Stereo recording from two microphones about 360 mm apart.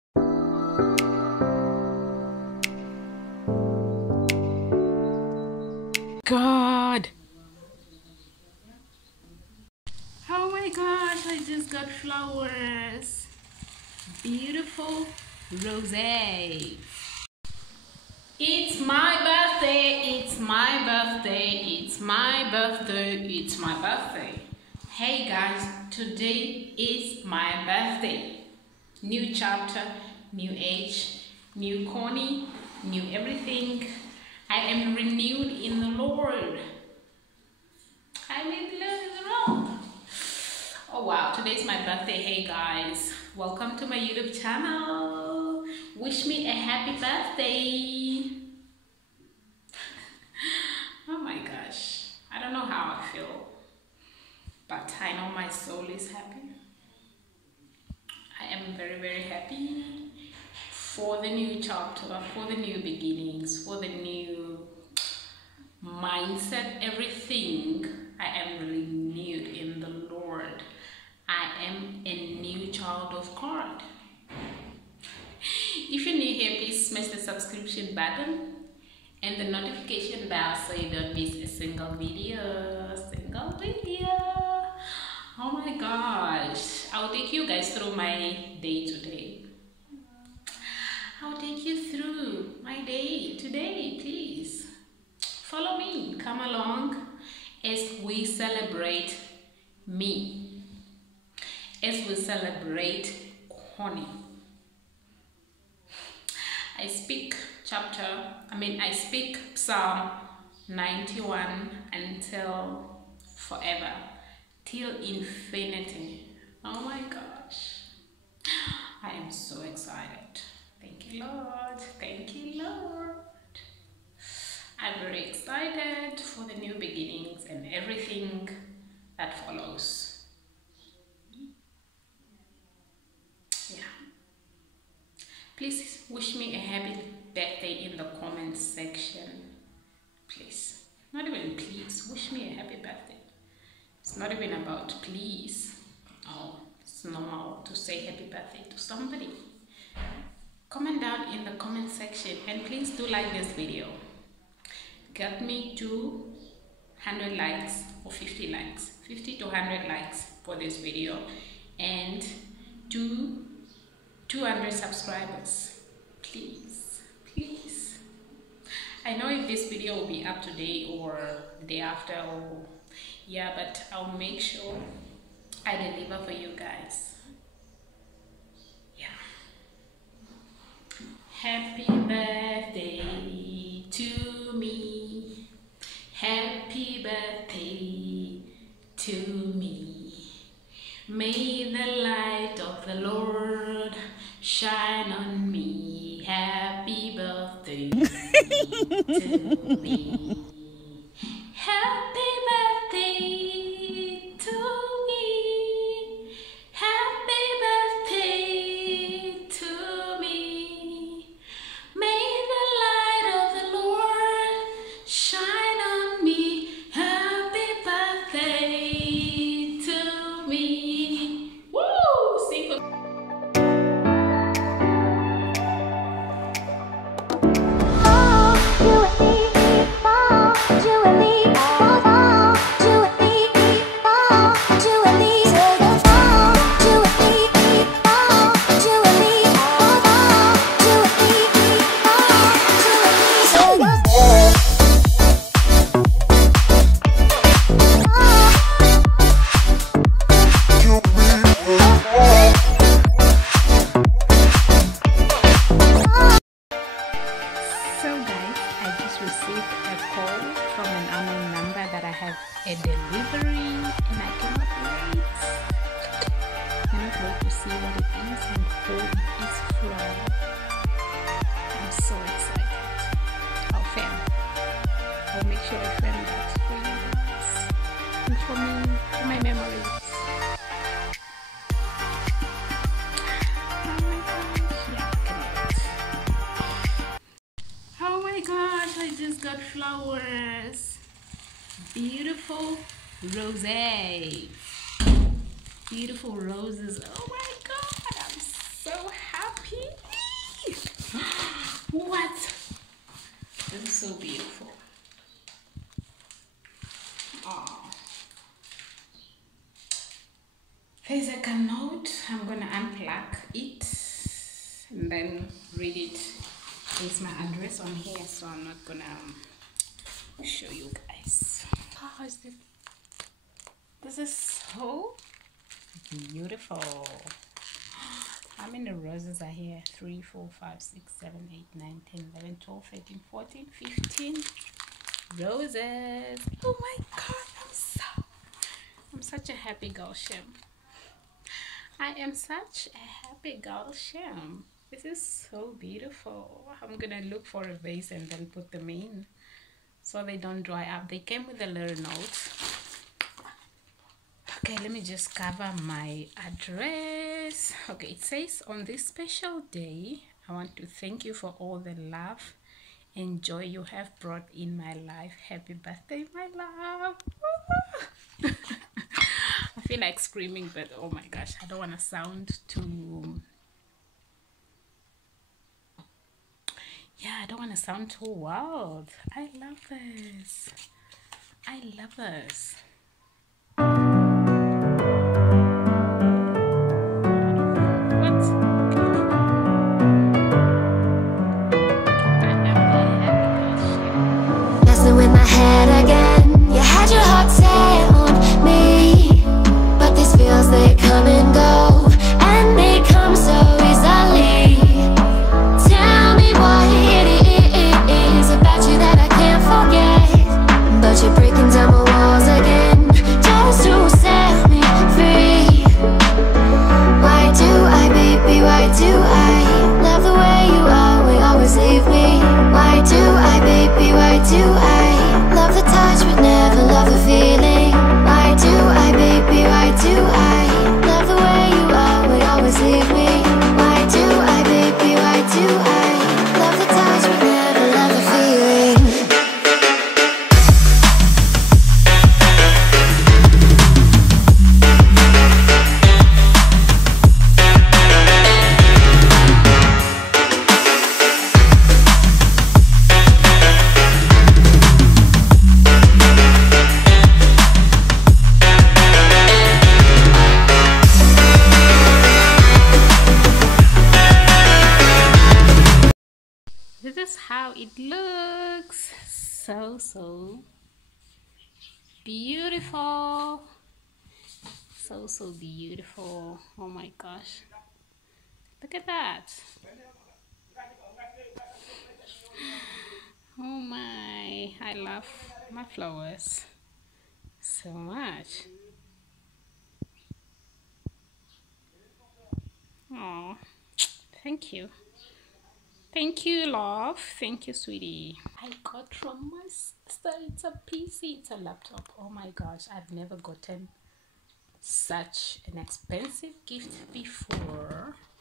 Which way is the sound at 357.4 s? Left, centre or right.
Centre.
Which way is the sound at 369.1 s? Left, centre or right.
Centre.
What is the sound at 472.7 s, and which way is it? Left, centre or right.
Speech, centre.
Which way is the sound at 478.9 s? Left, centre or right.
Centre.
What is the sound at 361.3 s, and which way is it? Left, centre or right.
Speech, centre.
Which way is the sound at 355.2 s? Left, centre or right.
Centre.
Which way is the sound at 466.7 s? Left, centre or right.
Centre.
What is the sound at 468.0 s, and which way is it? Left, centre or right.
Female singing, centre.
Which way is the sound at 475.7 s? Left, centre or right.
Left.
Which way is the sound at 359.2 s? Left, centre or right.
Right.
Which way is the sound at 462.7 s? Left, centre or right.
Centre.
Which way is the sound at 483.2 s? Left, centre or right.
Left.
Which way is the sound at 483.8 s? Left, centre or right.
Centre.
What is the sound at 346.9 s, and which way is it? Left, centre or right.
Speech, right.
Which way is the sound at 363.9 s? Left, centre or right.
Centre.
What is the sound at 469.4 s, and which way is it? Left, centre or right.
Speech, centre.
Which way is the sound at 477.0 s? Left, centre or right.
Centre.